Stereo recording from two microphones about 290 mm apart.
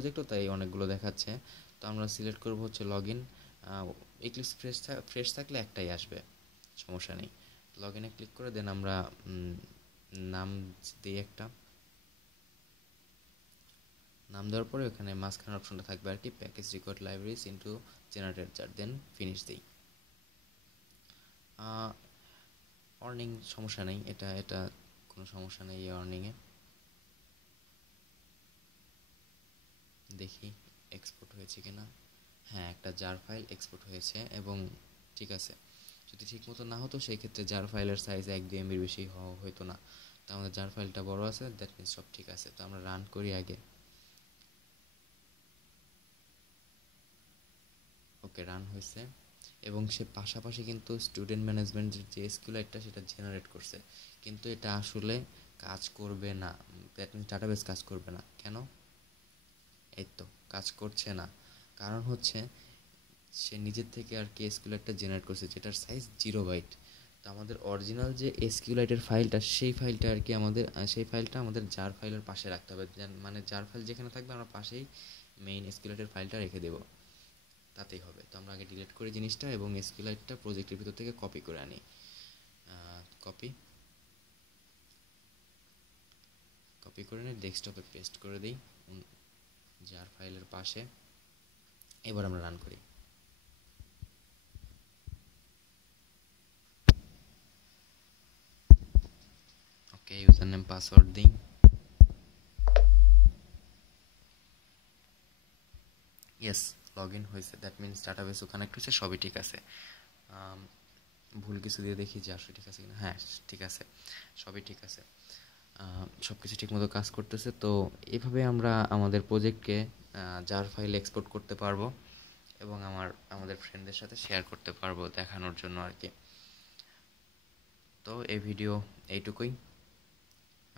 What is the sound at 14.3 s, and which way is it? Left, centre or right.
Speech, centre.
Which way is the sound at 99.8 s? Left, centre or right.
Centre.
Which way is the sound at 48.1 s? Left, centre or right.
Centre.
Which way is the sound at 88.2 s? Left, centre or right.
Centre.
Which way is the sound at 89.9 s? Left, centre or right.
Centre.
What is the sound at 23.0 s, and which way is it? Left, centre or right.
Speech, centre.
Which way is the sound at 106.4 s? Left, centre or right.
Centre.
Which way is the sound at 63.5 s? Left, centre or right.
Centre.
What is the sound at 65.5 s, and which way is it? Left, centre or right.
Speech, centre.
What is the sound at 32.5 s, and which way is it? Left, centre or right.
Speech, centre.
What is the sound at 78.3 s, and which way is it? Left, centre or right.
Speech, centre.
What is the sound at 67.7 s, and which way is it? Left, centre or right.
Speech, centre.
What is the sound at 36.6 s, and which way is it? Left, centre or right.
Speech, centre.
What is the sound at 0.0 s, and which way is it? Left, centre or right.
Speech, centre.